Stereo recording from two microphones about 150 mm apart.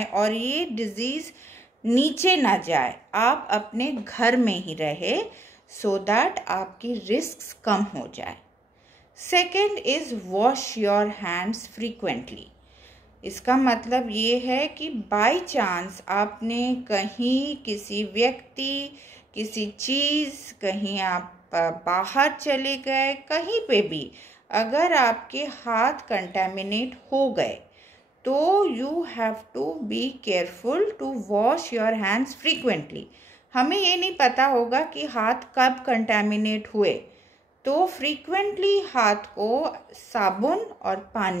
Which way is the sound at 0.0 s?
15° left (ahead or behind).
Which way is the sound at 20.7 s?
15° left (ahead or behind).